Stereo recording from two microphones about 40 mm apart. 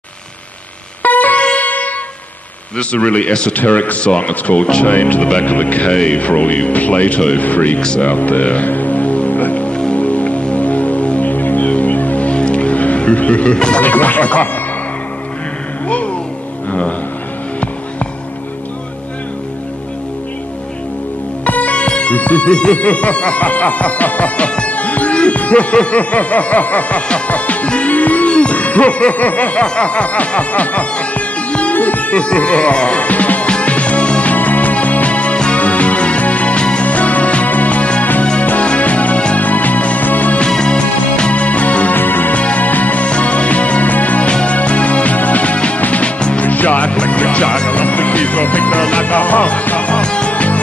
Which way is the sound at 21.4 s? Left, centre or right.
Left.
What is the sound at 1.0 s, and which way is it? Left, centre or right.
Music, left.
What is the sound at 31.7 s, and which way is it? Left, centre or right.
Music, left.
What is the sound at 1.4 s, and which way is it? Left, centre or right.
Music, left.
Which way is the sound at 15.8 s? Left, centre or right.
Left.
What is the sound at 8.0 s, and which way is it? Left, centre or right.
Music, left.